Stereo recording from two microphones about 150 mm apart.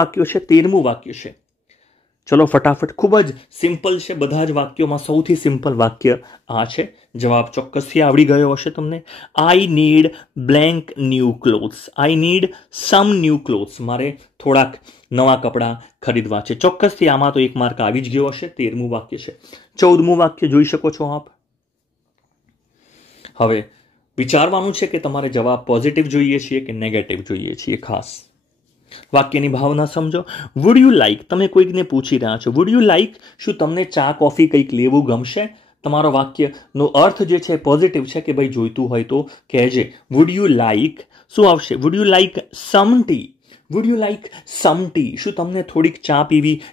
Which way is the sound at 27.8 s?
40° left (ahead or behind).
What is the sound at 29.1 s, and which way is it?
Speech, 40° left (ahead or behind).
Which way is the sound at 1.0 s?
50° left (ahead or behind).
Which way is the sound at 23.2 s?
40° left (ahead or behind).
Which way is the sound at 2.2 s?
15° left (ahead or behind).